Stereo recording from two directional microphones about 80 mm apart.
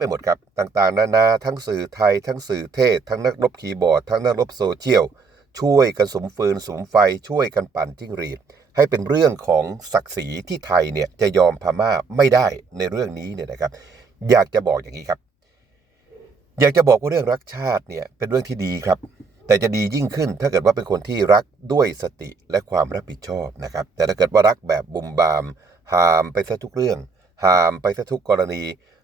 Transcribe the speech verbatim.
ไปหมดครับต่างๆนานาทั้งสื่อไทยทั้งสื่อเทศทั้งนักรบคีย์บอร์ดทั้งนักรบโซเชียลช่วยกันสุมฟืนสุมไฟช่วยกันปั่นจิ้งหรีดให้เป็นเรื่องของศักดิ์ศรีที่ไทยเนี่ยจะยอมพม่าไม่ได้ในเรื่องนี้เนี่ยนะครับอยากจะบอกอย่างนี้ครับอยากจะบอกว่าเรื่องรักชาติเนี่ยเป็นเรื่องที่ดีครับแต่จะดียิ่งขึ้นถ้าเกิดว่าเป็นคนที่รักด้วยสติและความรับผิดชอบนะครับแต่ถ้าเกิดว่ารักแบบบุมบามหามไปซะทุกเรื่องหามไปซะทุกกรณี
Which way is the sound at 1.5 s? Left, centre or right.
Right.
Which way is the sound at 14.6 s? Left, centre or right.
Right.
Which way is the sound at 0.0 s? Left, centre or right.
Right.